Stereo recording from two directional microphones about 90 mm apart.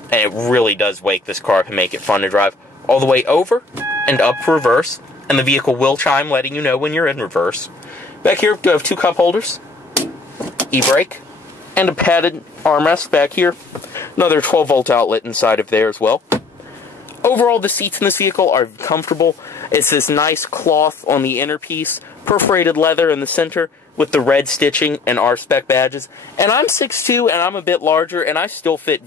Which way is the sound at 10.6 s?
15° left (ahead or behind).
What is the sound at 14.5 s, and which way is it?
Speech, 20° left (ahead or behind).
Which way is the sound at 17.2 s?
25° left (ahead or behind).